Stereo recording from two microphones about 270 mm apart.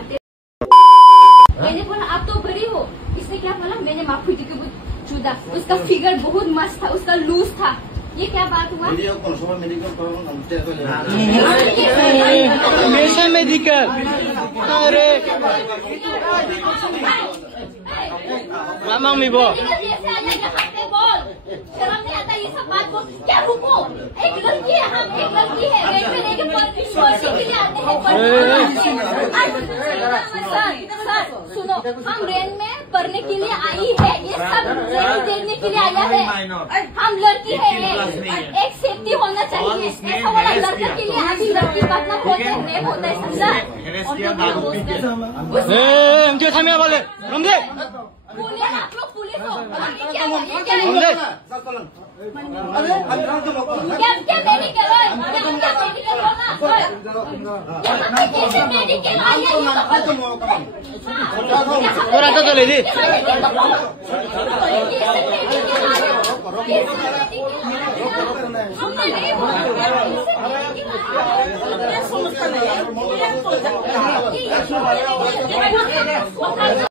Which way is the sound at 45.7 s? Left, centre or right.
Centre.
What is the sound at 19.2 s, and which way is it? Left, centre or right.
A woman's voice, centre.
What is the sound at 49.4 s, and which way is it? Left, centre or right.
Speech, centre.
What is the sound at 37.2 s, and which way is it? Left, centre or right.
A woman's voice, centre.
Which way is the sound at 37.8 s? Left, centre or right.
Centre.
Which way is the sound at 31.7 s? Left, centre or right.
Centre.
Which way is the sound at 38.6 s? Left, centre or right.
Centre.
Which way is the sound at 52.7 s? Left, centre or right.
Centre.